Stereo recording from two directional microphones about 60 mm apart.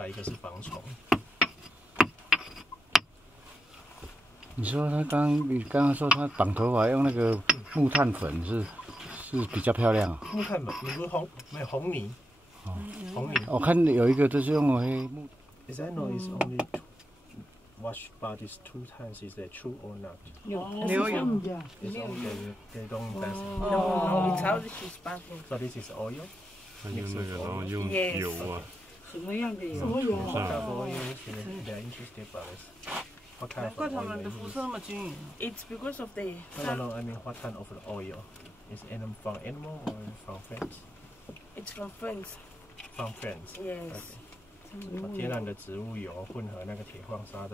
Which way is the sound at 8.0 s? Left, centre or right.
Right.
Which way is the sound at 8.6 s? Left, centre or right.
Centre.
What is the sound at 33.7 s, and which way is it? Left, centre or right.
Speech, centre.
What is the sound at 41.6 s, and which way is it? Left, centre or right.
Speech, left.